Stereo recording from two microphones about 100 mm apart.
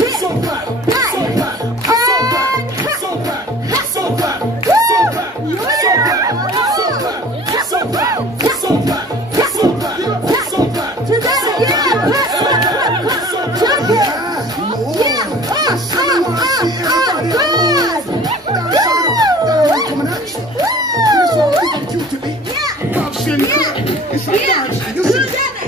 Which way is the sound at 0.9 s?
35° right (ahead or behind).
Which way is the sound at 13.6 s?
40° right (ahead or behind).